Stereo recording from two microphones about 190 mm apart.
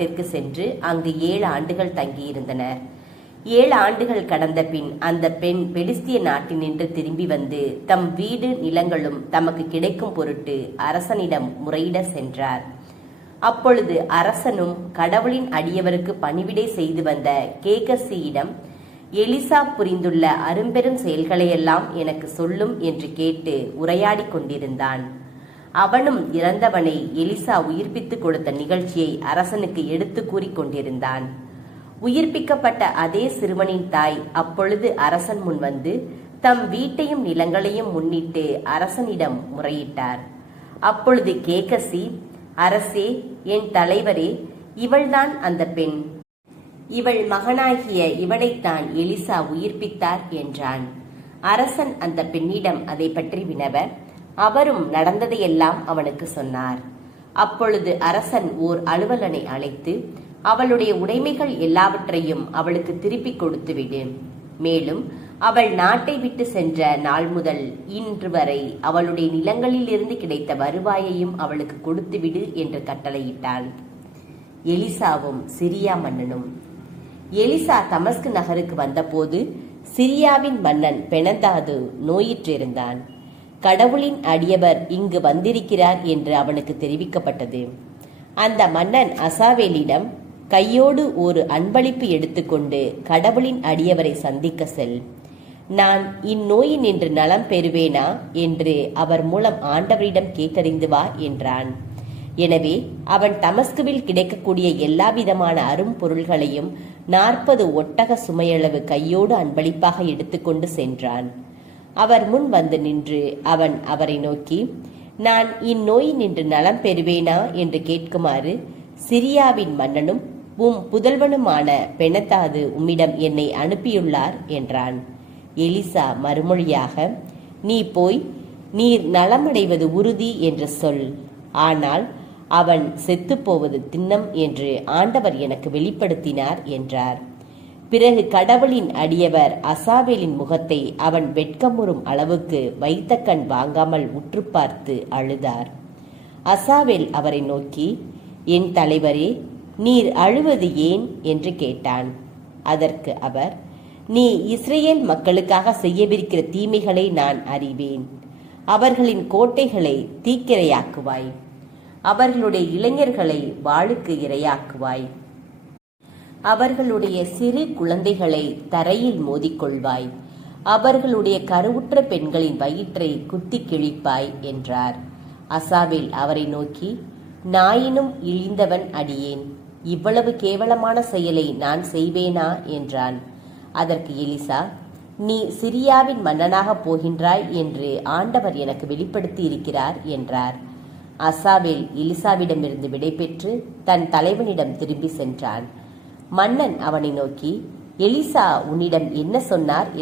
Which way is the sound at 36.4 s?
5° right (ahead or behind).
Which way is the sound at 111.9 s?
35° right (ahead or behind).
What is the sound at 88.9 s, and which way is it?
A woman's voice, 35° right (ahead or behind).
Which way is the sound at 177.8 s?
25° right (ahead or behind).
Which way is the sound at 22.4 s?
Centre (ahead or behind).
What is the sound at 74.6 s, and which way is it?
A woman's voice, 15° right (ahead or behind).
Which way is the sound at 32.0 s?
5° right (ahead or behind).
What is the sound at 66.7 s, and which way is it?
A man's voice, 5° right (ahead or behind).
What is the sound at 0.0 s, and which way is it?
A woman's voice, centre (ahead or behind).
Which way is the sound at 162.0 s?
20° right (ahead or behind).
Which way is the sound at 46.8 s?
15° right (ahead or behind).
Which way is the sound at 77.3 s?
15° right (ahead or behind).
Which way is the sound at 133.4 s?
30° right (ahead or behind).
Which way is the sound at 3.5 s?
5° right (ahead or behind).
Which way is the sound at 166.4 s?
15° right (ahead or behind).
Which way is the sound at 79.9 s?
35° right (ahead or behind).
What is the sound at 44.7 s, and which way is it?
A woman's voice, 5° right (ahead or behind).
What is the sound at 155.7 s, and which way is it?
A woman's voice, 35° right (ahead or behind).